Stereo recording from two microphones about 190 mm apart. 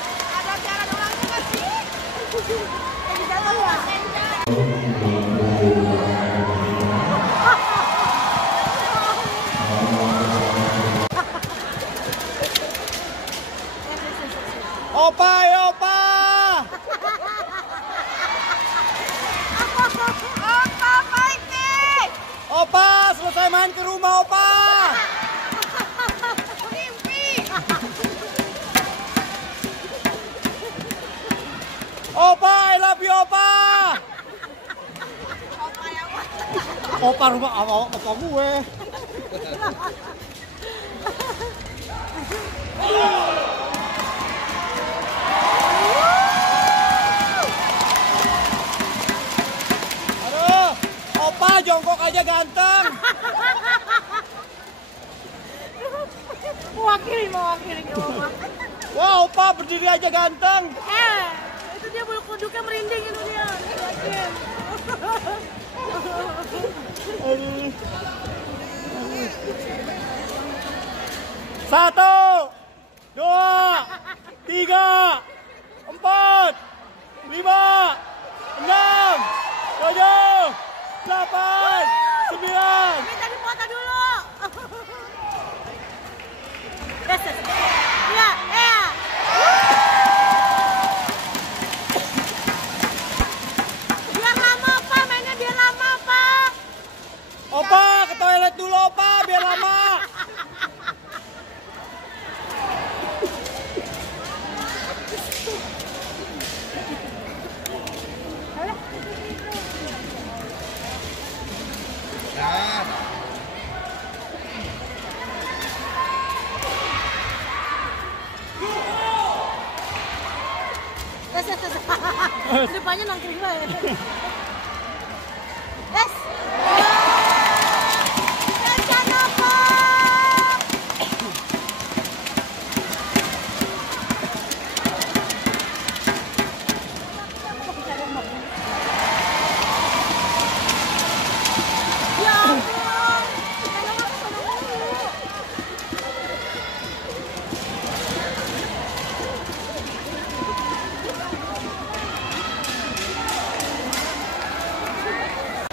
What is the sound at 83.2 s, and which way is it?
Chatter, 10° left (ahead or behind).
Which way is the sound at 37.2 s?
25° right (ahead or behind).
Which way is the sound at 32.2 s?
30° right (ahead or behind).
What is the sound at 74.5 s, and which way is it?
Speech, 25° right (ahead or behind).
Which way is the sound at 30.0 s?
70° right (ahead or behind).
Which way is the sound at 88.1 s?
10° left (ahead or behind).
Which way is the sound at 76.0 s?
25° right (ahead or behind).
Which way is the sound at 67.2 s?
25° right (ahead or behind).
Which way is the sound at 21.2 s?
Centre (ahead or behind).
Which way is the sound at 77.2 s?
25° right (ahead or behind).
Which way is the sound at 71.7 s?
25° right (ahead or behind).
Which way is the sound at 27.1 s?
Centre (ahead or behind).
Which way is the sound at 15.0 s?
35° right (ahead or behind).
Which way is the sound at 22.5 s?
30° right (ahead or behind).